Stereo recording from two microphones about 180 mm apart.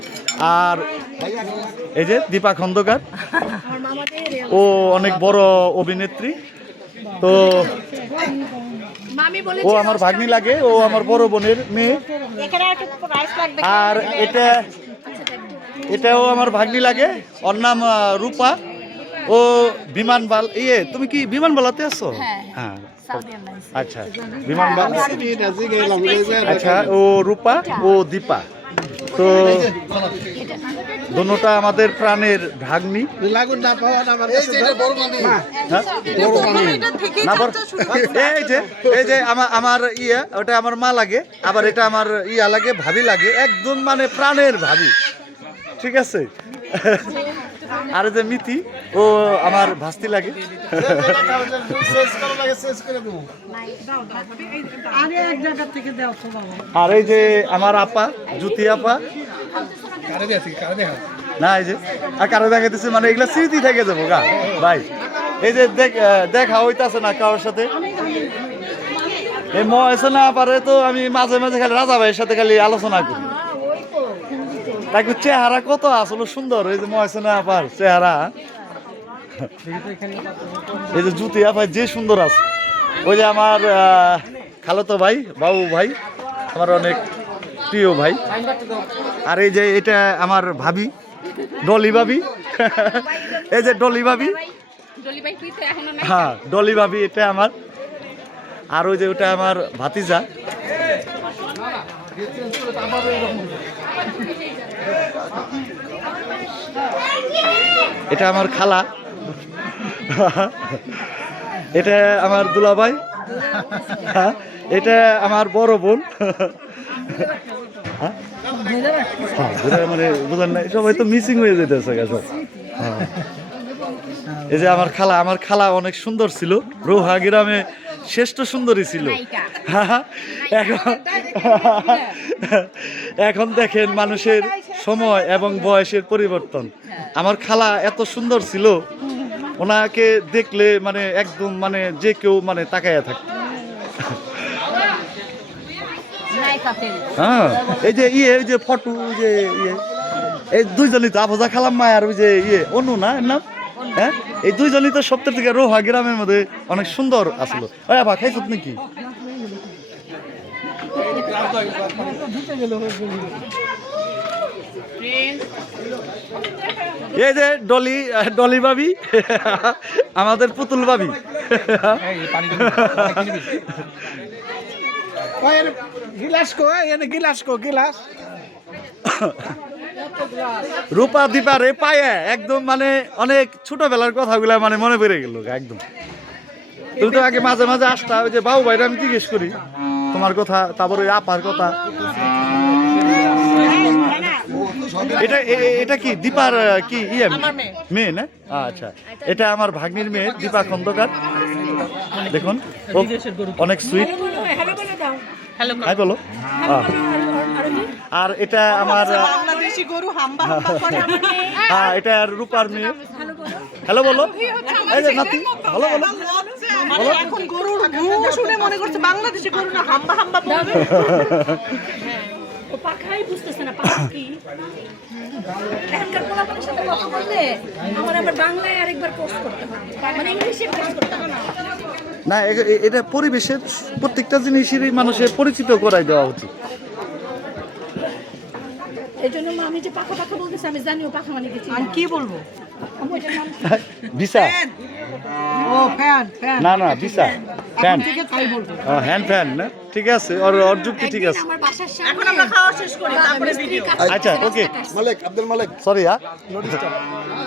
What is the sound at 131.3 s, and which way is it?
Speech, 10° right (ahead or behind).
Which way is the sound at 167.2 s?
5° left (ahead or behind).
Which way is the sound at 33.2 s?
70° right (ahead or behind).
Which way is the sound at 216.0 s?
45° right (ahead or behind).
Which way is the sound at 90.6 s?
20° right (ahead or behind).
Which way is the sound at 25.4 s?
60° right (ahead or behind).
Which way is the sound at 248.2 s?
30° left (ahead or behind).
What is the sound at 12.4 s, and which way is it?
Speech, 40° right (ahead or behind).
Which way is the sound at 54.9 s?
65° left (ahead or behind).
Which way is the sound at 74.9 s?
5° left (ahead or behind).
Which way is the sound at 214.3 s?
50° right (ahead or behind).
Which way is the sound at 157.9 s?
15° left (ahead or behind).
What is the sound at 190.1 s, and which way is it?
A man's voice, 15° left (ahead or behind).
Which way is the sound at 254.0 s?
5° left (ahead or behind).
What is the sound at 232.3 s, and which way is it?
A woman's voice, 20° left (ahead or behind).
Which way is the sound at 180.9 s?
Centre (ahead or behind).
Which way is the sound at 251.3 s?
40° right (ahead or behind).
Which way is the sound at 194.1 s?
50° right (ahead or behind).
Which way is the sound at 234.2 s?
20° left (ahead or behind).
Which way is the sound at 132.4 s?
Centre (ahead or behind).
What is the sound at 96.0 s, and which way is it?
A man's voice, 5° left (ahead or behind).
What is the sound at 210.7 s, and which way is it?
A woman's voice, 15° left (ahead or behind).